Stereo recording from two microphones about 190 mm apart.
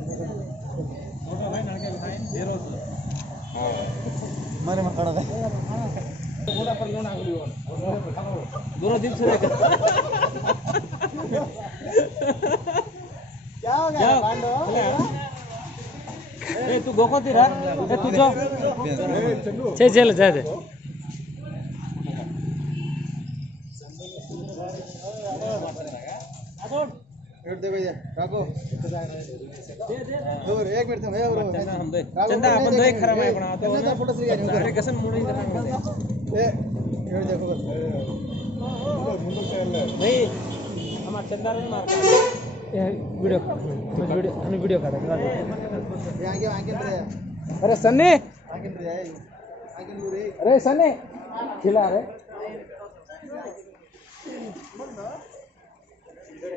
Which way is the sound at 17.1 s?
35° left (ahead or behind).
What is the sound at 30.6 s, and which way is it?
Speech, 60° right (ahead or behind).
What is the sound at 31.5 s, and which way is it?
A man's voice, 55° left (ahead or behind).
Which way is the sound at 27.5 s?
70° right (ahead or behind).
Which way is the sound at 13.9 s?
30° left (ahead or behind).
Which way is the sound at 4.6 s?
25° right (ahead or behind).